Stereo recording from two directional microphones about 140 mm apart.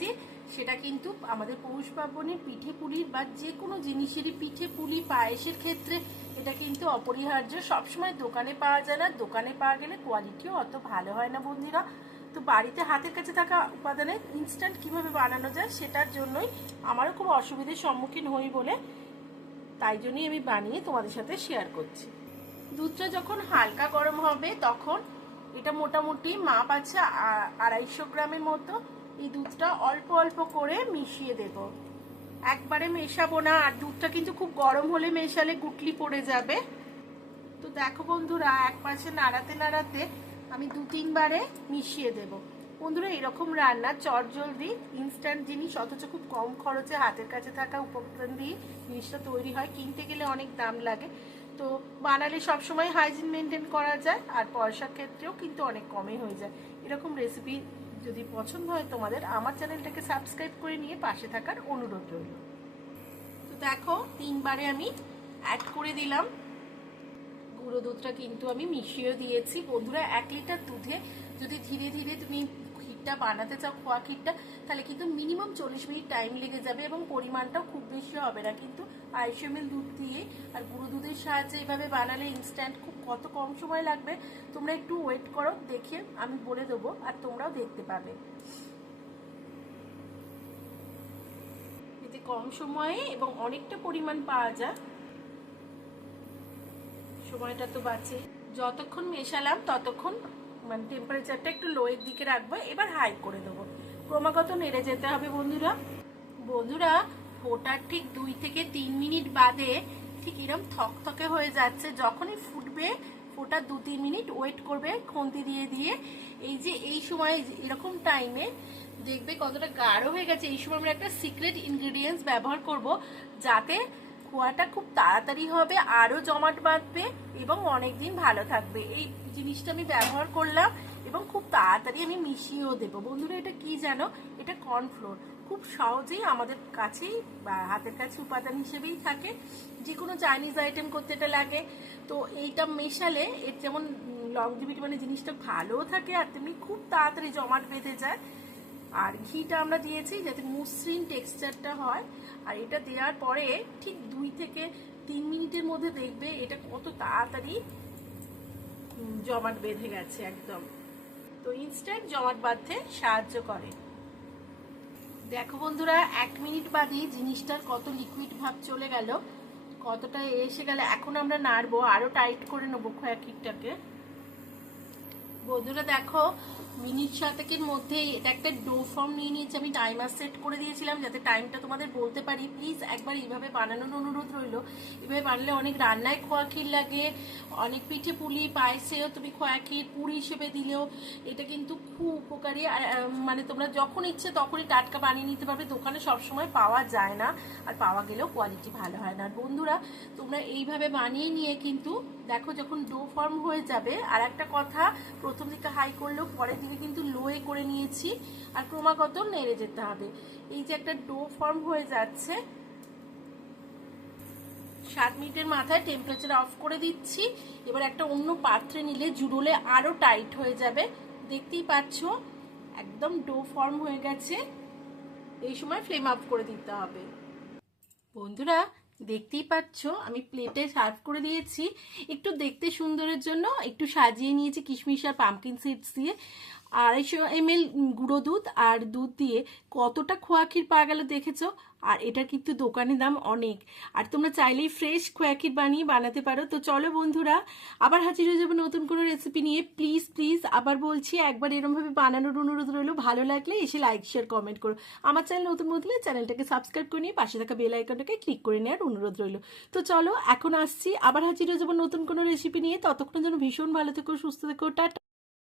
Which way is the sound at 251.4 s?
25° right (ahead or behind).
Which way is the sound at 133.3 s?
15° right (ahead or behind).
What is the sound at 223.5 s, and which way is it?
Speech, 35° right (ahead or behind).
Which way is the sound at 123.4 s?
15° right (ahead or behind).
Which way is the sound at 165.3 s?
Centre (ahead or behind).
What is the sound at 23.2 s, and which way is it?
A woman's voice, 15° right (ahead or behind).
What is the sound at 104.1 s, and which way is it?
Speech, 15° right (ahead or behind).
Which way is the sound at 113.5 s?
15° right (ahead or behind).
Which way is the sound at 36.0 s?
5° left (ahead or behind).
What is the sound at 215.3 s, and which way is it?
A woman's voice, 20° right (ahead or behind).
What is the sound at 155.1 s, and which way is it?
A woman's voice, 25° right (ahead or behind).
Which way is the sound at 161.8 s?
5° left (ahead or behind).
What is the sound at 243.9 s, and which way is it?
A woman's voice, 40° right (ahead or behind).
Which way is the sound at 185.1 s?
25° right (ahead or behind).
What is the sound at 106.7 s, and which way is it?
A woman's voice, centre (ahead or behind).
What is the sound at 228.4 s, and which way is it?
A woman's voice, centre (ahead or behind).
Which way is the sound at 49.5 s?
10° right (ahead or behind).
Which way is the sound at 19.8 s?
35° right (ahead or behind).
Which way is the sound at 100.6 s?
15° right (ahead or behind).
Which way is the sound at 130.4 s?
20° right (ahead or behind).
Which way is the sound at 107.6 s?
15° right (ahead or behind).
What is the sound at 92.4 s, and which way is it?
A woman's voice, centre (ahead or behind).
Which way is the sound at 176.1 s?
15° right (ahead or behind).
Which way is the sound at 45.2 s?
15° right (ahead or behind).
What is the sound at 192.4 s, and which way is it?
A woman's voice, 25° right (ahead or behind).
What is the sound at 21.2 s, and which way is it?
A woman's voice, 5° right (ahead or behind).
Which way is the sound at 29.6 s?
30° right (ahead or behind).